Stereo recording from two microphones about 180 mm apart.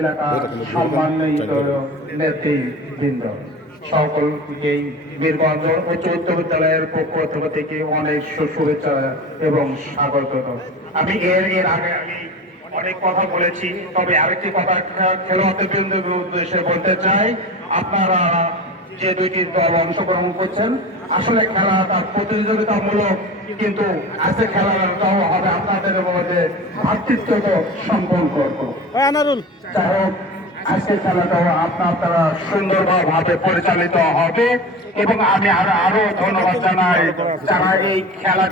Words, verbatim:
সম্মানিত নেতৃবৃন্দ সকলকে বীরগঞ্জ উচ্চ বিদ্যালয়ের পক্ষ থেকে অনেক শুভেচ্ছা এবং স্বাগত। আমি এর এর আগে আমি অনেক কথা বলেছি, তবে আরেকটি কথা খেলোয়াড়দের উদ্দেশ্যে বলতে চাই, আপনারা যে দুইটি দল অংশগ্রহণ করছেন আসলে খেলা তার প্রতিযোগিতামূলক, কিন্তু আজকে খেলাটাও হবে আপনাদের মধ্যে ভ্রাতৃত্ব সম্পর্ক। যাই হোক, আজকের খেলাটাও আপনারা সুন্দরভাবে পরিচালিত হবে এবং আমি আরো আরো ধন্যবাদ জানাই যারা এই খেলা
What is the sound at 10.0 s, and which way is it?
A man's voice, 45° right (ahead or behind).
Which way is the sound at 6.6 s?
60° right (ahead or behind).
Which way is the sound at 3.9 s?
30° right (ahead or behind).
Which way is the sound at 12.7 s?
45° right (ahead or behind).